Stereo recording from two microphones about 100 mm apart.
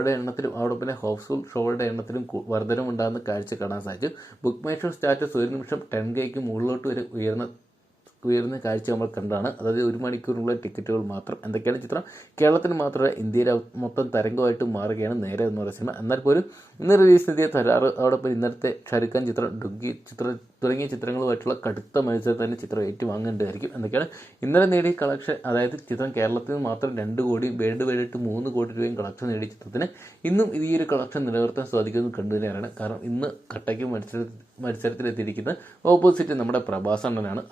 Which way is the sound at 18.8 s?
25° left (ahead or behind).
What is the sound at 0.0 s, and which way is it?
Speech, 30° left (ahead or behind).